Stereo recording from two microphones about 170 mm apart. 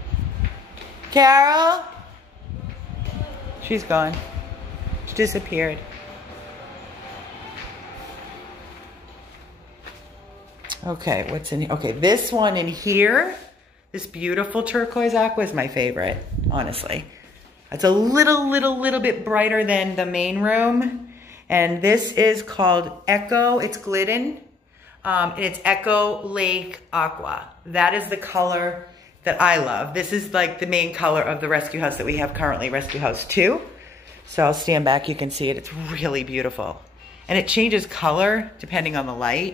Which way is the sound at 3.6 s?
15° right (ahead or behind).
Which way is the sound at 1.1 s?
25° right (ahead or behind).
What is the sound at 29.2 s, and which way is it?
A man's voice, 5° right (ahead or behind).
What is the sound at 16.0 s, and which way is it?
Speech, 25° right (ahead or behind).